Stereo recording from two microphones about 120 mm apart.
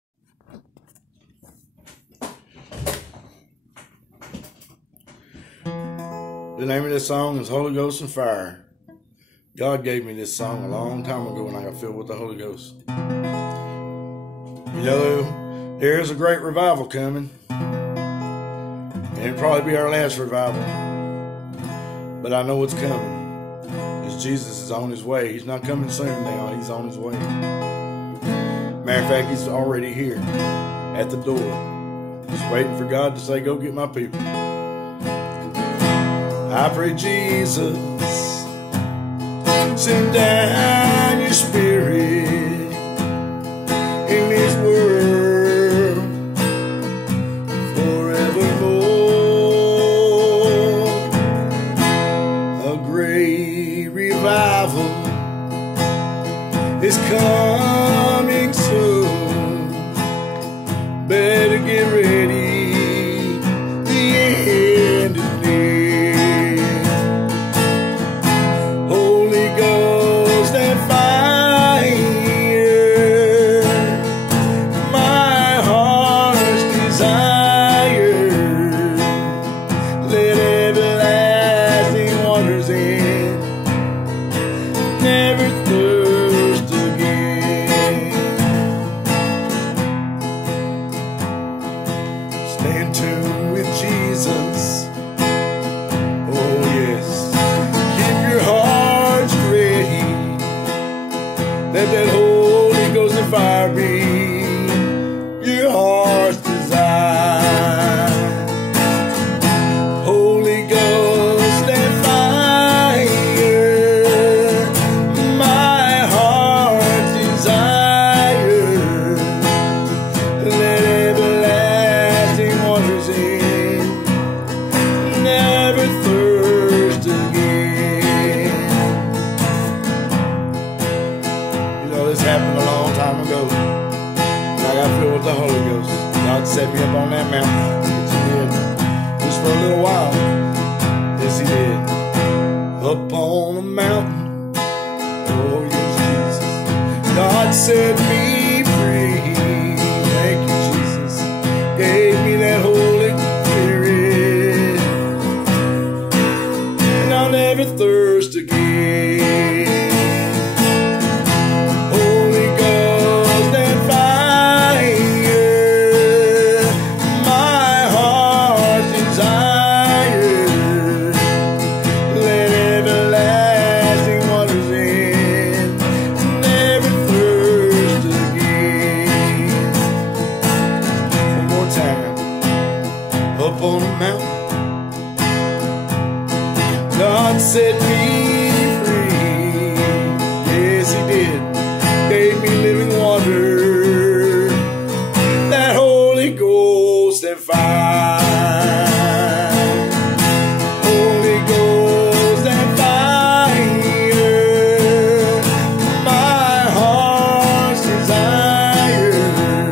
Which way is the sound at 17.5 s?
30° left (ahead or behind).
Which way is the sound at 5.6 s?
25° left (ahead or behind).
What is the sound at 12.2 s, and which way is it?
Speech, centre (ahead or behind).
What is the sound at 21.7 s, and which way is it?
Music, 10° left (ahead or behind).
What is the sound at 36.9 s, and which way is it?
Music, 55° left (ahead or behind).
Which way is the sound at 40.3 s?
5° right (ahead or behind).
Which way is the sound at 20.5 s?
30° left (ahead or behind).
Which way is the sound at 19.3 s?
Centre (ahead or behind).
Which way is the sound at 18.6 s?
5° left (ahead or behind).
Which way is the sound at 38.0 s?
25° left (ahead or behind).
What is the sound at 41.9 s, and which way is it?
Music, 55° left (ahead or behind).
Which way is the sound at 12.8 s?
30° left (ahead or behind).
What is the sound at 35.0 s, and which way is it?
Music, 25° left (ahead or behind).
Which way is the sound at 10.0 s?
Centre (ahead or behind).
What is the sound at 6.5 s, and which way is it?
Speech, 5° right (ahead or behind).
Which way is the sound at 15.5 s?
Centre (ahead or behind).